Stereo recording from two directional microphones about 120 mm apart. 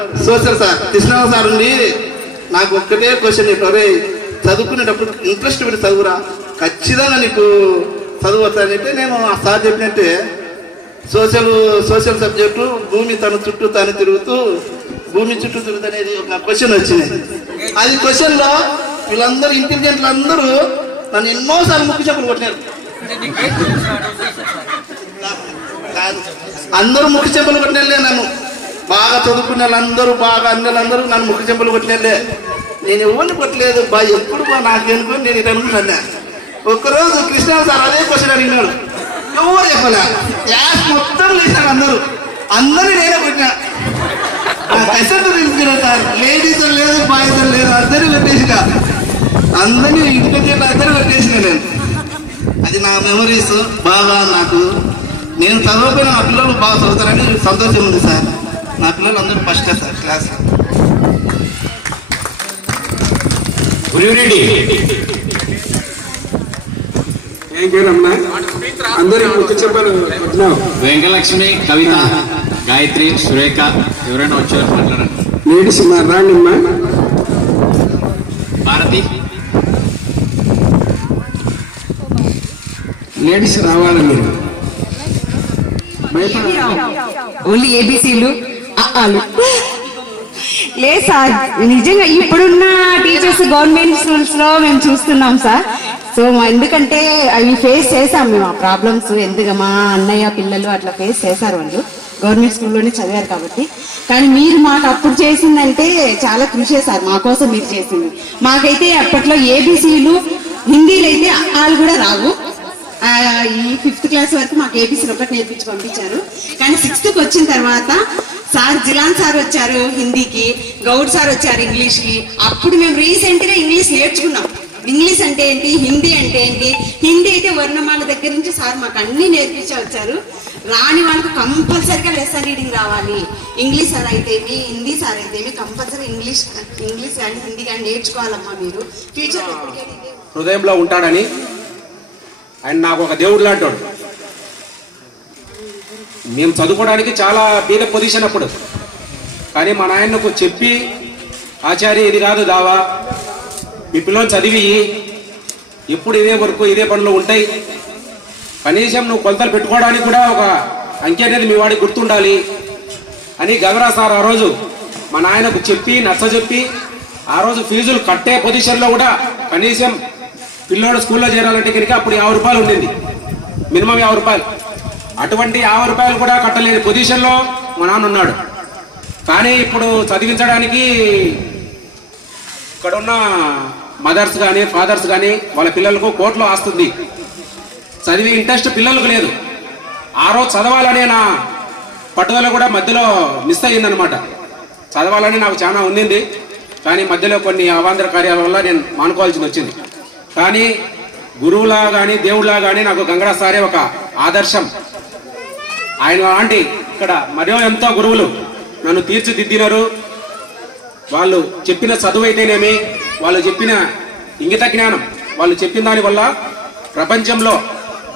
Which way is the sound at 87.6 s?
15° left (ahead or behind).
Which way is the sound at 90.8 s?
15° left (ahead or behind).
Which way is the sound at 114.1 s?
30° right (ahead or behind).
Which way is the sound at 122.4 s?
40° right (ahead or behind).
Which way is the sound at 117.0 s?
30° right (ahead or behind).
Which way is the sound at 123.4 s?
25° right (ahead or behind).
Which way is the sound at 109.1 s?
30° right (ahead or behind).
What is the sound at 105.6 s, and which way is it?
A woman's voice, 30° right (ahead or behind).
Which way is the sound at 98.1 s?
5° left (ahead or behind).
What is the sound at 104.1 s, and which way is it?
Speech, 30° right (ahead or behind).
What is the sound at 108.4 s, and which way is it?
A woman's voice, 30° right (ahead or behind).